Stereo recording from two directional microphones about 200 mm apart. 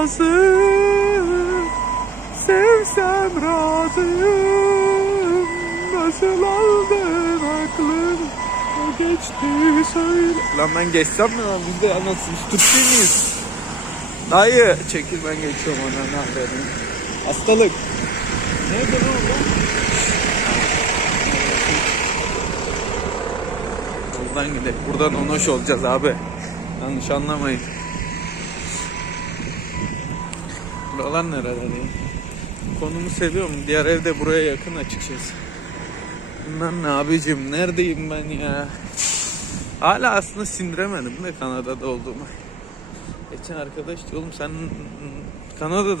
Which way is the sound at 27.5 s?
45° left (ahead or behind).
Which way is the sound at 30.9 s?
20° left (ahead or behind).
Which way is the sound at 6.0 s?
10° left (ahead or behind).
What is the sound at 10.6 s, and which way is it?
Speech, 10° left (ahead or behind).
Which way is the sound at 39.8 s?
5° left (ahead or behind).